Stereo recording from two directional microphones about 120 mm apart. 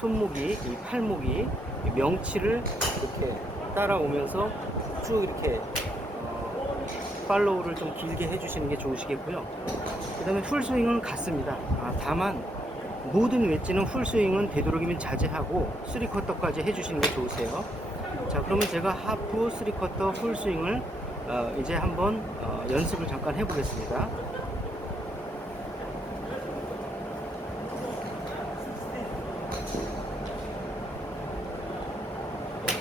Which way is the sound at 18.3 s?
5° right (ahead or behind).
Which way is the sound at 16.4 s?
5° right (ahead or behind).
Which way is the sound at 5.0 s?
25° right (ahead or behind).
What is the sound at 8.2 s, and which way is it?
Speech, 20° right (ahead or behind).